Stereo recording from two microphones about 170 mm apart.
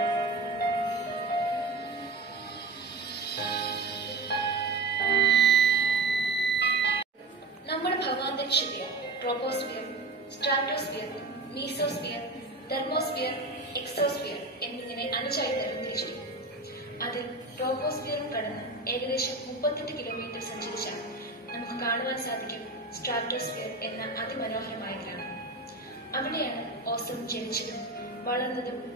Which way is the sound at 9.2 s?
80° left.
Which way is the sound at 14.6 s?
70° left (ahead or behind).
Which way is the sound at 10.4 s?
75° left (ahead or behind).